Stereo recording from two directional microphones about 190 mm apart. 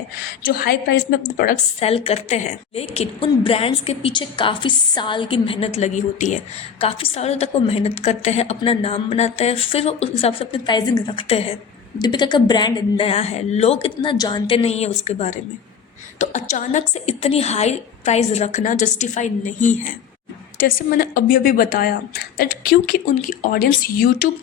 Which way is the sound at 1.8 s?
30° left (ahead or behind).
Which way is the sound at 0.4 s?
50° left (ahead or behind).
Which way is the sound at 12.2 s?
25° left (ahead or behind).